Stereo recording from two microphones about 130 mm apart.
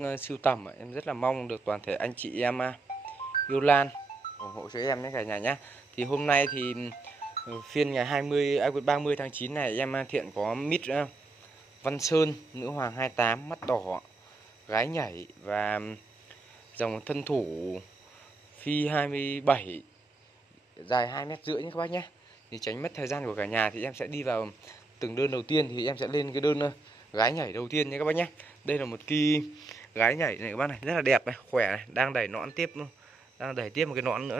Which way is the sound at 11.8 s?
20° left (ahead or behind).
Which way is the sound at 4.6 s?
30° left (ahead or behind).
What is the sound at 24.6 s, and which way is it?
A man's voice, 25° left (ahead or behind).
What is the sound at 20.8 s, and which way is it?
A man's voice, 35° left (ahead or behind).